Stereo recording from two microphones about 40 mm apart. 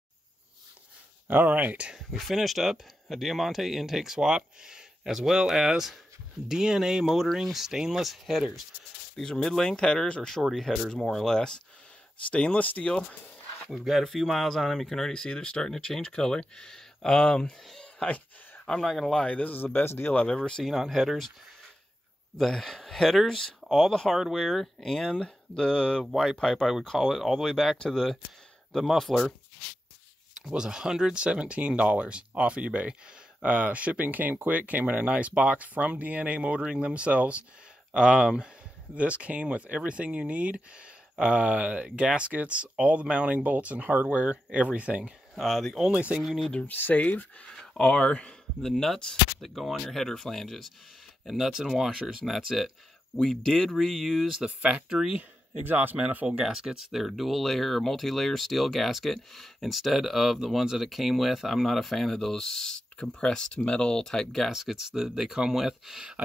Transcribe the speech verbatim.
All right, we finished up a Diamante intake swap, as well as D N A Motoring stainless headers. These are mid-length headers, or shorty headers more or less. Stainless steel. We've got a few miles on them. You can already see they're starting to change color. Um, I, I'm not going to lie, this is the best deal I've ever seen on headers. The headers, all the hardware, and the white pipe, I would call it, all the way back to the, the muffler, was one hundred seventeen dollars off eBay. Uh, shipping came quick, came in a nice box from D N A Motoring themselves. Um, this came with everything you need. Uh, gaskets, all the mounting bolts and hardware, everything. Uh, the only thing you need to save are the nuts that go on your header flanges, and nuts and washers, and that's it. We did reuse the factory exhaust manifold gaskets. They're dual layer or multi-layer steel gasket instead of the ones that it came with. I'm not a fan of those compressed metal type gaskets that they come with. I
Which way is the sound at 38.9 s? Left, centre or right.
Right.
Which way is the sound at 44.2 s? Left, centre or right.
Right.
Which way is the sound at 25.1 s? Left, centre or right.
Left.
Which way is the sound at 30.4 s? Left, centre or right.
Centre.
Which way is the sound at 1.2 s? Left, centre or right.
Right.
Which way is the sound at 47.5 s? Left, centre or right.
Centre.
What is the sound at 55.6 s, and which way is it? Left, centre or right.
Speech, right.